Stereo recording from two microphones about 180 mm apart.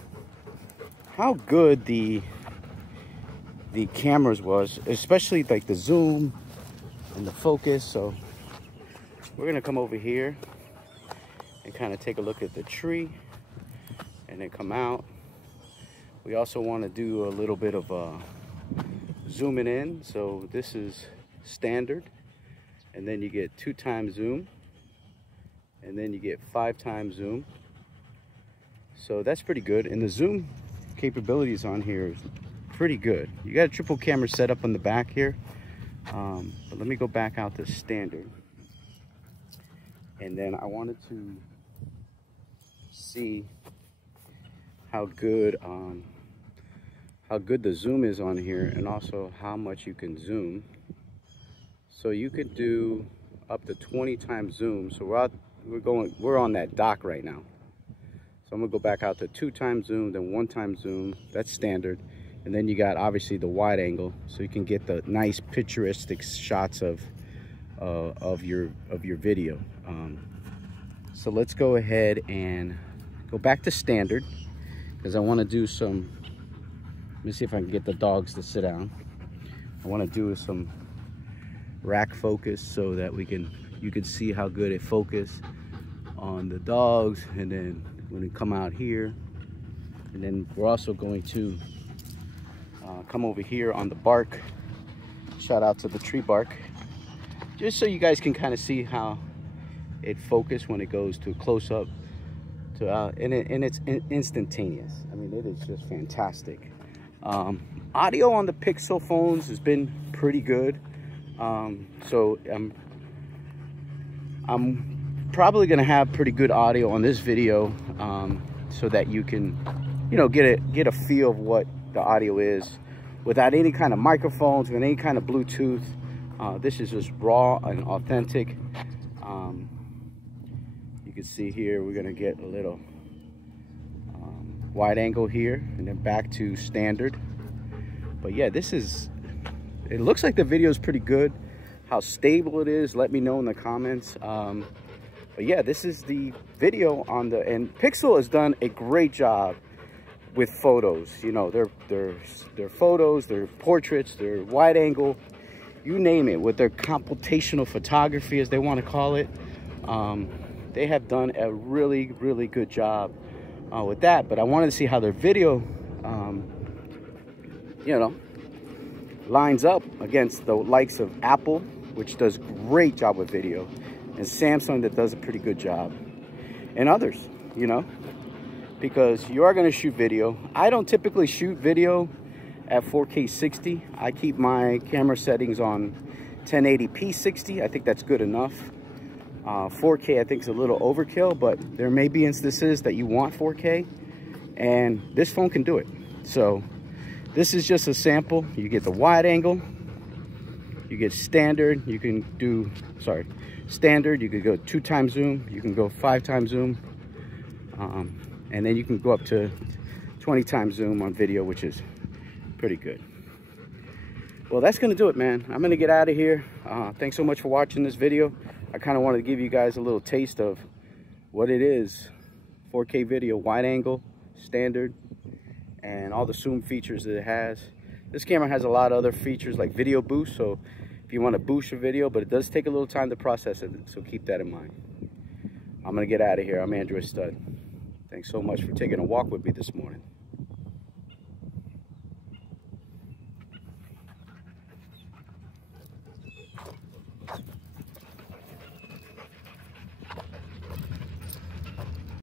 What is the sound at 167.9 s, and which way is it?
Speech, 5° left (ahead or behind).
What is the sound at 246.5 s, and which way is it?
Wild animals, 5° left (ahead or behind).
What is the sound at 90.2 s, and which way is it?
Speech, 25° left (ahead or behind).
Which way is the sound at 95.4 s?
25° left (ahead or behind).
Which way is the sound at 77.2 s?
30° left (ahead or behind).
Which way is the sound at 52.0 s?
5° left (ahead or behind).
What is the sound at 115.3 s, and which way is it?
Speech, 5° left (ahead or behind).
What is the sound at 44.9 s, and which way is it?
Speech, 10° left (ahead or behind).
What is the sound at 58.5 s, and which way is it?
Speech, 5° left (ahead or behind).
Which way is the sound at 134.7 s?
5° left (ahead or behind).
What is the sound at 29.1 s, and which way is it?
Speech, 5° left (ahead or behind).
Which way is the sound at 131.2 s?
5° left (ahead or behind).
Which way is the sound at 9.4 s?
5° left (ahead or behind).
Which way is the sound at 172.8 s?
15° left (ahead or behind).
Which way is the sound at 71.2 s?
15° left (ahead or behind).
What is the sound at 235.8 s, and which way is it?
Speech, 5° left (ahead or behind).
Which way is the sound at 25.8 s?
5° left (ahead or behind).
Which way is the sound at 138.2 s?
5° left (ahead or behind).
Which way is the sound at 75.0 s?
25° left (ahead or behind).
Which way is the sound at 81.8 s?
15° left (ahead or behind).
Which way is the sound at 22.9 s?
5° left (ahead or behind).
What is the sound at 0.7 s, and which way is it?
Speech, 15° left (ahead or behind).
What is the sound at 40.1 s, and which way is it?
Speech, 10° left (ahead or behind).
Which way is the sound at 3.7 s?
15° left (ahead or behind).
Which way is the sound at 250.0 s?
5° left (ahead or behind).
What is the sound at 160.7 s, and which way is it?
Speech, centre (ahead or behind).